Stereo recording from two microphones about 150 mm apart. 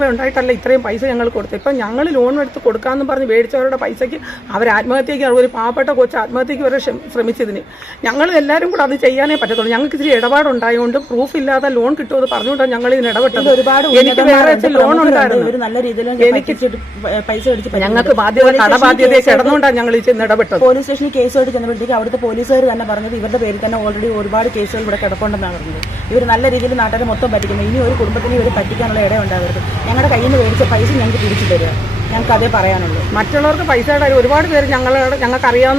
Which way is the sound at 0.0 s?
5° right (ahead or behind).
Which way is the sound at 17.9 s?
10° right (ahead or behind).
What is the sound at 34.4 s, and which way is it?
Speech, 5° right (ahead or behind).